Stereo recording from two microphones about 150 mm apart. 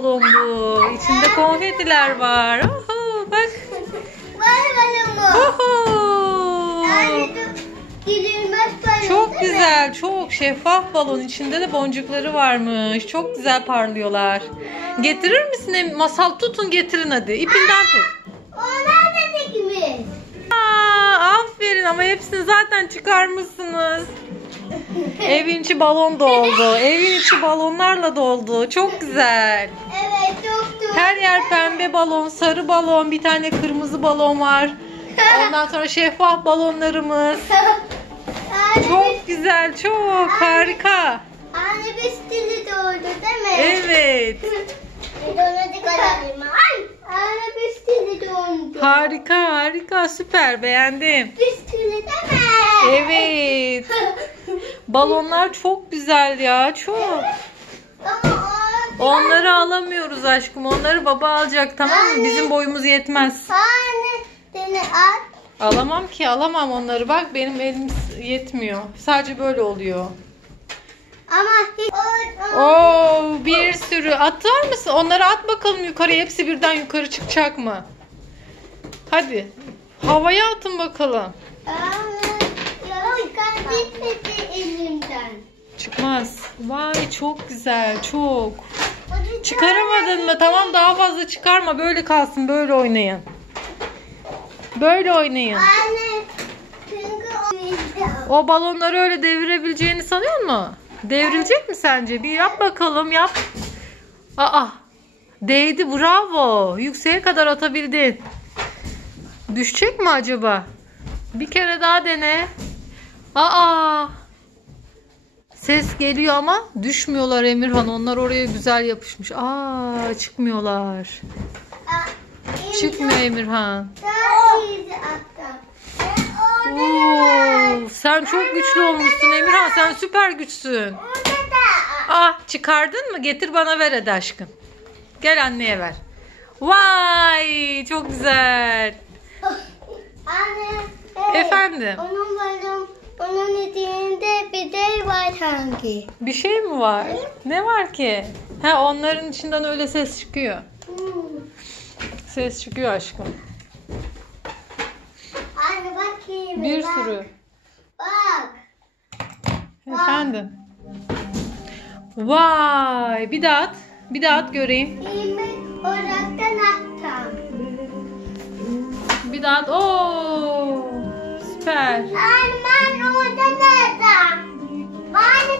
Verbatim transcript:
Bu içinde konfetiler var. Oho, bak. Oho. Çok güzel, çok şeffaf balon. İçinde de boncukları varmış. Çok güzel parlıyorlar. Getirir misin? Masal tutun, getirin hadi. İpinden tut. Onlar da tekmiş. Aa, aferin ama hepsini zaten çıkarmışsınız. Evin içi balon doldu. Evin içi balonlarla doldu. Çok güzel. Evet, çok güzel. Her yer pembe balon, sarı balon, bir tane kırmızı balon var. Ondan sonra şeffaf balonlarımız. Çok güzel, çok harika. Anne bir stili doldu değil mi? Evet. Anne bir stili doldu. Harika, harika, süper, beğendim. Bir stili değil mi? Evet. Balonlar çok güzel ya, çok. Onları alamıyoruz aşkım. Onları baba alacak, tamam mı? Bizim boyumuz yetmez. Anne, seni al. Alamam ki, alamam onları. Bak benim elim yetmiyor. Sadece böyle oluyor. Ama Oo, bir sürü. Atar mısın? Onları at bakalım yukarıya. Hepsi birden yukarı çıkacak mı? Hadi. Havaya atın bakalım. Çıkmaz. Vay çok güzel, çok. Çıkaramadın mı? Tamam, daha fazla çıkarma. Böyle kalsın, böyle oynayın. Böyle oynayın. Anne, o balonları öyle devirebileceğini sanıyor musun? Devrilecek mi sence? Bir yap bakalım, yap. Aa, değdi, bravo. Yükseğe kadar atabildin. Düşecek mi acaba? Bir kere daha dene. Aa, ses geliyor ama düşmüyorlar Emirhan. Onlar oraya güzel yapışmış. Aa, çıkmıyorlar. Çıkmıyor Emirhan. Oo, sen çok güçlü olmuşsun Emirhan. Sen süper güçsün. Ah, çıkardın mı? Getir bana ver hadi aşkım. Gel anneye ver. Vay çok güzel. Anne. Efendim. Onun balon, onun içinde bir şey var sanki. Bir şey mi var? Ne var ki? Ha, onların içinden öyle ses çıkıyor. Ses çıkıyor aşkım. Anne bakayım. Bir bak. Sürü. Bak. Efendim. Vay. Bir daha at. Bir daha at göreyim. Ocaktan attım. Bir daha at. Oo. Süper. Anne ben oradan attım.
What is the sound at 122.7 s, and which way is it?
A woman's voice, 30° left (ahead or behind).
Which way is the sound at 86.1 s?
35° left (ahead or behind).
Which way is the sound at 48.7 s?
35° left (ahead or behind).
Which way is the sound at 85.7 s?
25° left (ahead or behind).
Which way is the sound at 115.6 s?
15° left (ahead or behind).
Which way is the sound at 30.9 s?
Centre (ahead or behind).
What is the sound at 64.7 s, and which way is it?
A woman's voice, 20° left (ahead or behind).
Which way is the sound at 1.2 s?
10° left (ahead or behind).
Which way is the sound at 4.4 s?
35° left (ahead or behind).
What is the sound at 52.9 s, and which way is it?
Speech, 5° left (ahead or behind).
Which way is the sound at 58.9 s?
10° left (ahead or behind).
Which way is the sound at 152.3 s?
5° left (ahead or behind).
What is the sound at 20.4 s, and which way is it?
Baby cry, 5° left (ahead or behind).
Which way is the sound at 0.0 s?
10° left (ahead or behind).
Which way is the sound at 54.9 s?
15° left (ahead or behind).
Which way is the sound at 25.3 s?
Centre (ahead or behind).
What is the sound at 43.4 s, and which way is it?
A woman's voice, 15° left (ahead or behind).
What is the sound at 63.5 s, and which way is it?
Speech, centre (ahead or behind).